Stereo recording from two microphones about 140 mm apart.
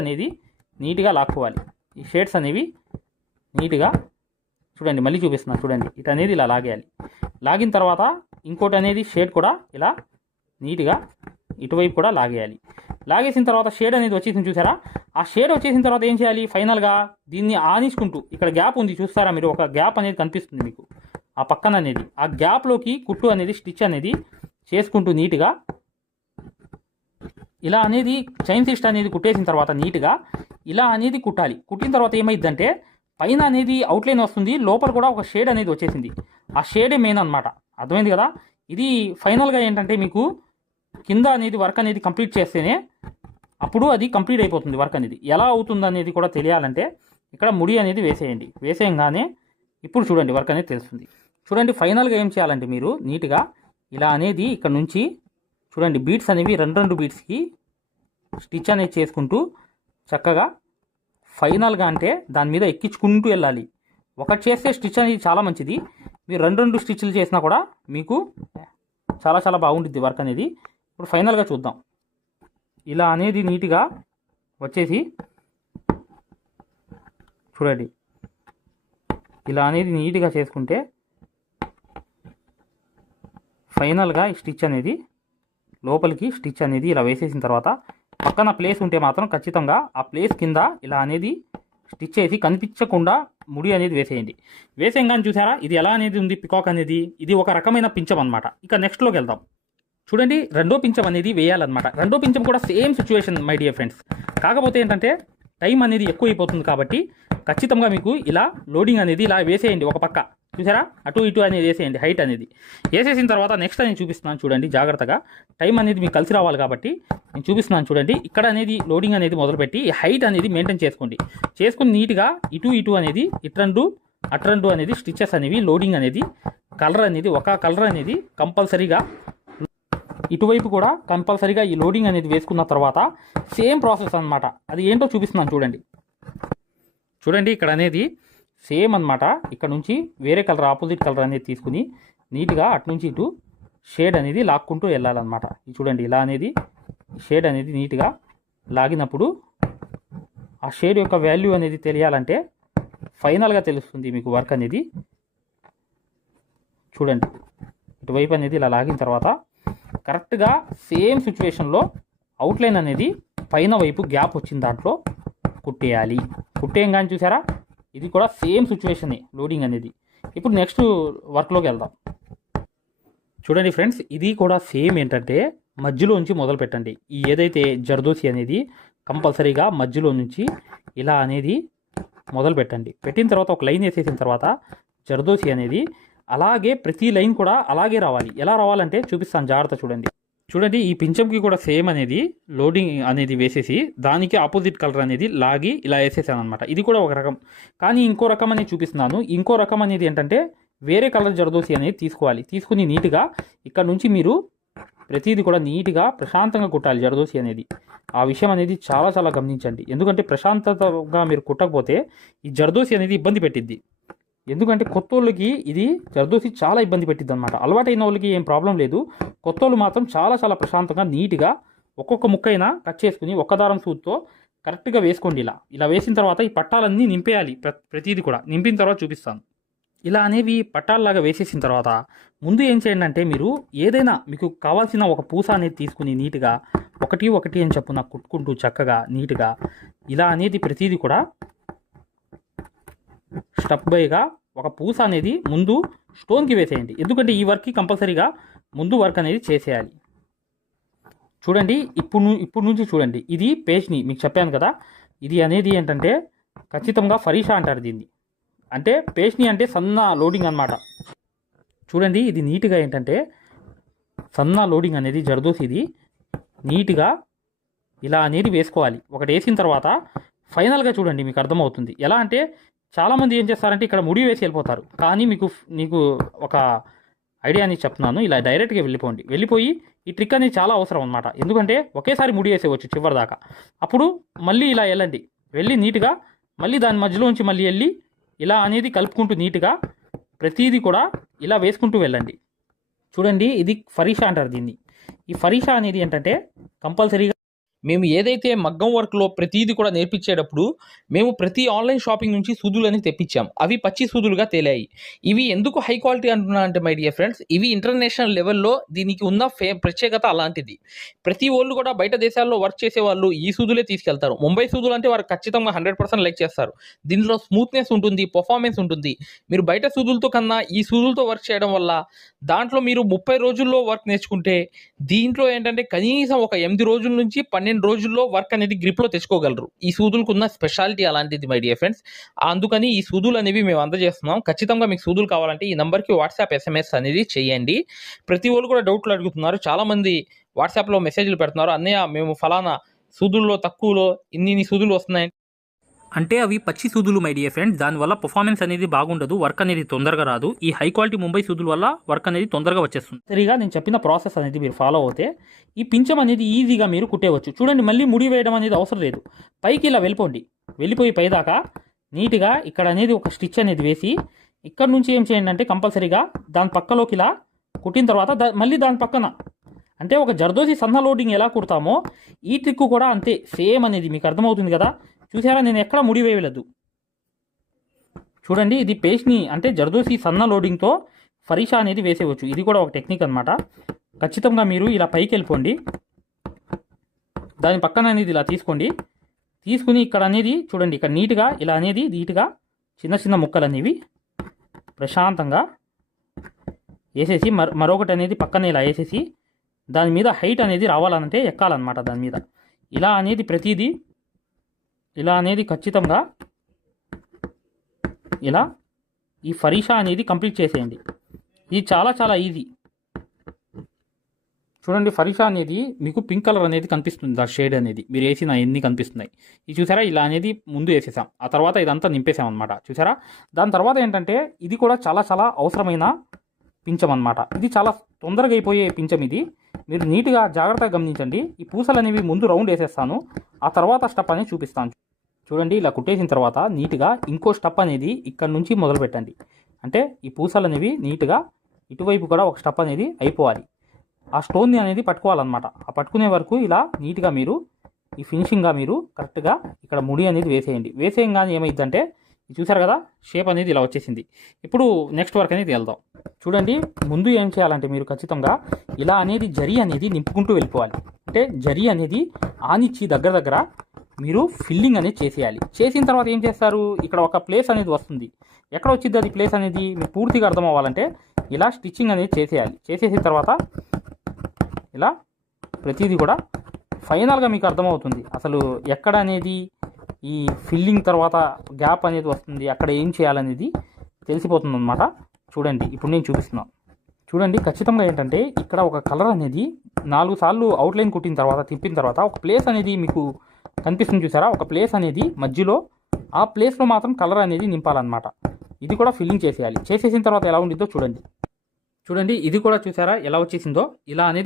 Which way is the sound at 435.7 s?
40° left (ahead or behind).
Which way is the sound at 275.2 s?
50° left (ahead or behind).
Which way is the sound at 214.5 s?
50° left (ahead or behind).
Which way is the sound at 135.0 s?
40° left (ahead or behind).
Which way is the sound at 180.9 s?
60° left (ahead or behind).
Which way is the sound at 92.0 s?
30° left (ahead or behind).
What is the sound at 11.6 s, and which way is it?
Speech, 45° left (ahead or behind).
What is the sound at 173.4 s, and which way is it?
Speech, 55° left (ahead or behind).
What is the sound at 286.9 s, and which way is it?
Speech, 45° left (ahead or behind).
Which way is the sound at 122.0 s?
75° left (ahead or behind).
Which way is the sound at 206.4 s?
45° left (ahead or behind).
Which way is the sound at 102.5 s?
70° left (ahead or behind).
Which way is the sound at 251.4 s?
55° left (ahead or behind).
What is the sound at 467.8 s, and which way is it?
Speech, 25° left (ahead or behind).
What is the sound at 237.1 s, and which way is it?
Speech, 60° left (ahead or behind).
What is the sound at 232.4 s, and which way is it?
Speech, 50° left (ahead or behind).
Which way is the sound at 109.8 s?
65° left (ahead or behind).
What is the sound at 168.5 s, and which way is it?
Speech, 50° left (ahead or behind).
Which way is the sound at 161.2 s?
45° left (ahead or behind).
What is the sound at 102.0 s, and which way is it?
Speech, 55° left (ahead or behind).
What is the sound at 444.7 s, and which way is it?
Speech, 40° left (ahead or behind).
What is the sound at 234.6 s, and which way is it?
Speech, 65° left (ahead or behind).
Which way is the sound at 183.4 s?
55° left (ahead or behind).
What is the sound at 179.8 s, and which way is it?
Speech, 45° left (ahead or behind).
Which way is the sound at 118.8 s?
60° left (ahead or behind).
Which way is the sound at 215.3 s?
60° left (ahead or behind).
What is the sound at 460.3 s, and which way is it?
Speech, 25° left (ahead or behind).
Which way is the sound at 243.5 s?
55° left (ahead or behind).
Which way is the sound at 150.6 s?
55° left (ahead or behind).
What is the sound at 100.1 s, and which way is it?
Speech, 80° left.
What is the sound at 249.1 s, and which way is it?
Speech, 65° left (ahead or behind).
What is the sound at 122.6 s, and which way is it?
Speech, 55° left (ahead or behind).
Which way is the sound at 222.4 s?
70° left (ahead or behind).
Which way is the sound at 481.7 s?
35° left (ahead or behind).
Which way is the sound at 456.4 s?
35° left (ahead or behind).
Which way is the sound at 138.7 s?
55° left (ahead or behind).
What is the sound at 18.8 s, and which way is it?
Speech, 40° left (ahead or behind).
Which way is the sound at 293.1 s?
45° left (ahead or behind).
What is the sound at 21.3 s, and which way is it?
Speech, 50° left (ahead or behind).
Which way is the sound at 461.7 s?
35° left (ahead or behind).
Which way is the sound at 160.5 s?
60° left (ahead or behind).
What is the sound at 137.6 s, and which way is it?
Speech, 90° left.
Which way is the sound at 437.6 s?
40° left (ahead or behind).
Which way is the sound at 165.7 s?
60° left (ahead or behind).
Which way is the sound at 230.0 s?
75° left (ahead or behind).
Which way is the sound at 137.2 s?
90° left.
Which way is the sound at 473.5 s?
30° right (ahead or behind).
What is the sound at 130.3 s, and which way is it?
Speech, 40° left (ahead or behind).